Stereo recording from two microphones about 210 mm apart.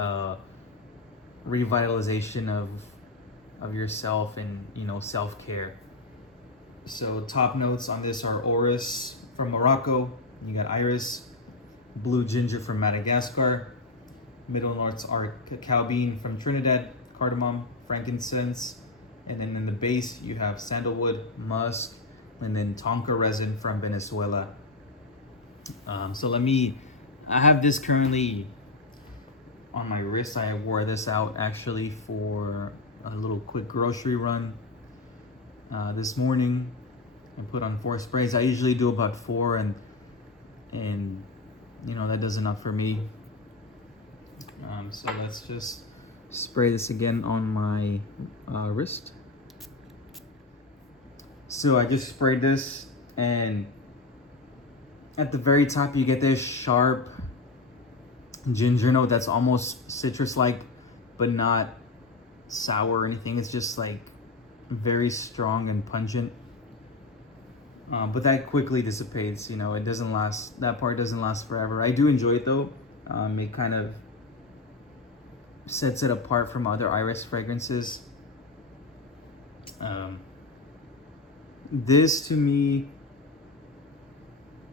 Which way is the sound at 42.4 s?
15° left (ahead or behind).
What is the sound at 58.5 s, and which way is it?
Speech, 15° left (ahead or behind).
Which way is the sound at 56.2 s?
15° left (ahead or behind).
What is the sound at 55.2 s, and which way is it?
Speech, 30° left (ahead or behind).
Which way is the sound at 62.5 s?
15° left (ahead or behind).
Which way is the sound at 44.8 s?
20° left (ahead or behind).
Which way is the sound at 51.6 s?
15° left (ahead or behind).